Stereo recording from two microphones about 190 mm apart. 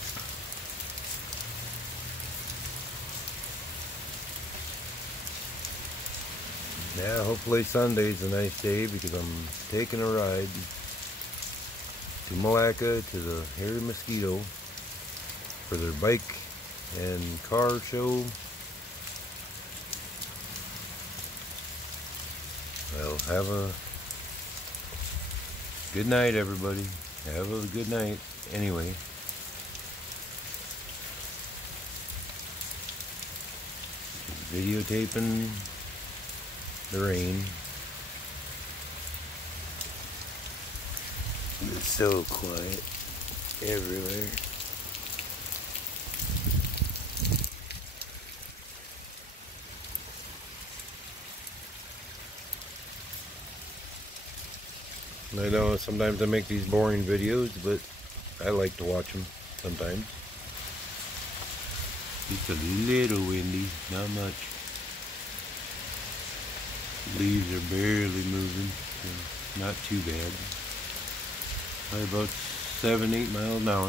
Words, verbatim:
Yeah, hopefully Sunday's a nice day because I'm taking a ride to Moaca to the Hairy Mosquito for their bike and car show. Well, have a good night, everybody. Have a good night. Anyway. Videotaping the rain. It's so quiet everywhere. I know sometimes I make these boring videos, but I like to watch them sometimes. It's a little windy, not much. Leaves are barely moving, so not too bad. Probably about seven, eight miles an hour.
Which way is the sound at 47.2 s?
55° left (ahead or behind).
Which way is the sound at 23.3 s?
10° left (ahead or behind).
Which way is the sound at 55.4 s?
5° right (ahead or behind).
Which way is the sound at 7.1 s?
15° left (ahead or behind).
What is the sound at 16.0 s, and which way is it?
Speech, 15° left (ahead or behind).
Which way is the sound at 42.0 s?
25° left (ahead or behind).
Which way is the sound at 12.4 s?
15° left (ahead or behind).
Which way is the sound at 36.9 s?
Centre (ahead or behind).